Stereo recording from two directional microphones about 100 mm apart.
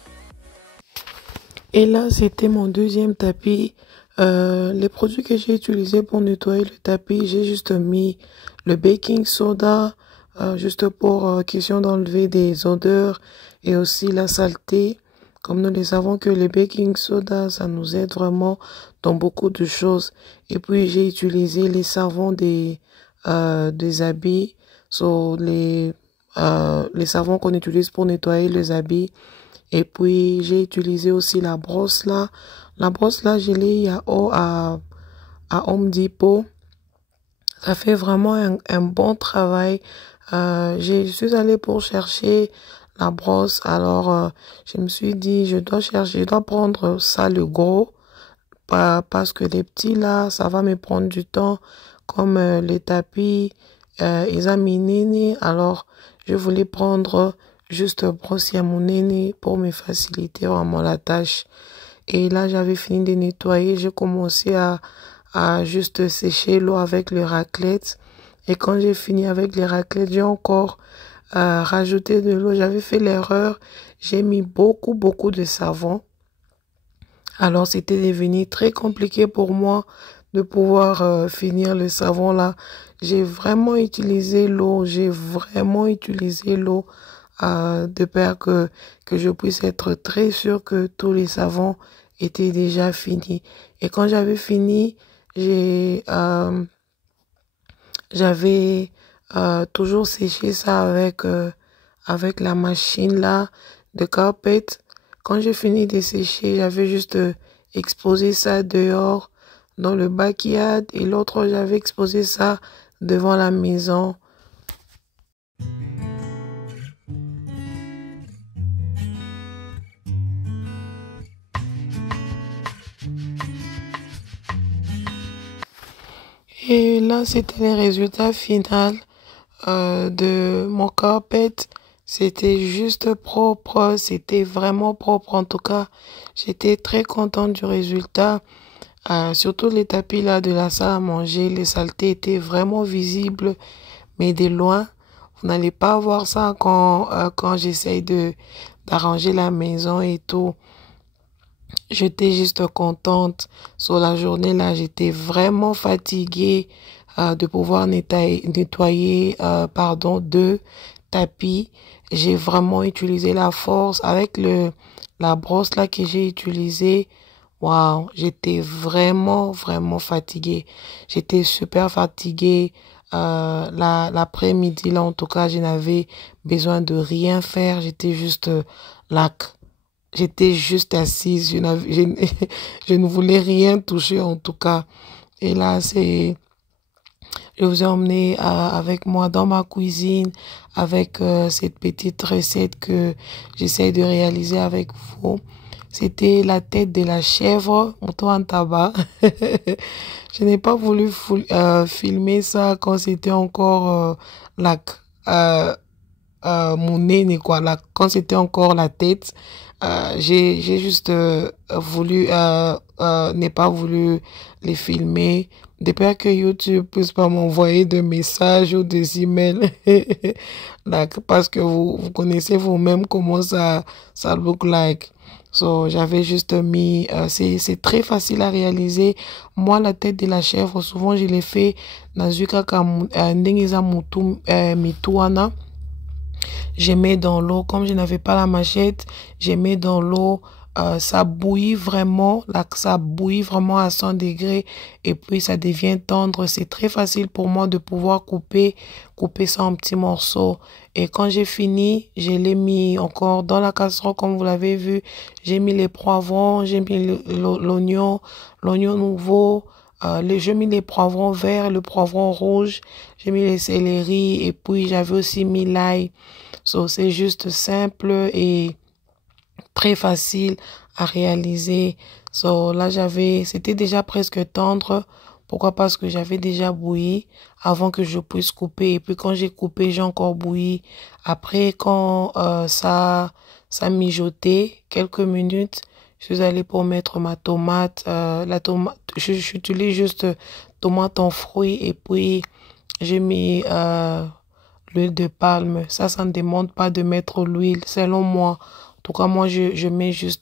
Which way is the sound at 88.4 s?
25° left (ahead or behind).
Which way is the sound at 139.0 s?
40° left (ahead or behind).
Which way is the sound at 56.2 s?
30° left (ahead or behind).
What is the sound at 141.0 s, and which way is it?
Speech, 25° left (ahead or behind).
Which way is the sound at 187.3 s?
35° left (ahead or behind).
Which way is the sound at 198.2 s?
40° left (ahead or behind).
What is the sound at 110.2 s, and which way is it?
Speech, 40° left (ahead or behind).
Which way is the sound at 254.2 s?
15° left (ahead or behind).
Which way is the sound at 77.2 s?
35° left (ahead or behind).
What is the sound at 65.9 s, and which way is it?
Speech, 20° left (ahead or behind).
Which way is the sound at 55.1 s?
50° left (ahead or behind).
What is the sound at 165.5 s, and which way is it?
Speech, 30° left (ahead or behind).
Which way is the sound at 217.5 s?
40° left (ahead or behind).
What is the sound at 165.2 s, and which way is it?
Speech, 40° left (ahead or behind).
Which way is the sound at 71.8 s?
20° left (ahead or behind).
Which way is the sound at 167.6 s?
40° left (ahead or behind).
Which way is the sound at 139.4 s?
30° left (ahead or behind).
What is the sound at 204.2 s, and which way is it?
Speech, 40° left (ahead or behind).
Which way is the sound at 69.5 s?
40° left (ahead or behind).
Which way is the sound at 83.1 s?
25° left (ahead or behind).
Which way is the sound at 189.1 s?
30° left (ahead or behind).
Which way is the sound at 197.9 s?
25° left (ahead or behind).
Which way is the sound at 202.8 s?
25° left (ahead or behind).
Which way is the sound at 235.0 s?
15° left (ahead or behind).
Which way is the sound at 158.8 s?
40° left (ahead or behind).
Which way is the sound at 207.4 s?
35° left (ahead or behind).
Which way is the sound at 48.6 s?
40° left (ahead or behind).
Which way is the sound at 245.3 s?
15° left (ahead or behind).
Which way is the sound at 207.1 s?
45° left (ahead or behind).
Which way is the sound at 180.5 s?
20° left (ahead or behind).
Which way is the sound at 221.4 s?
30° left (ahead or behind).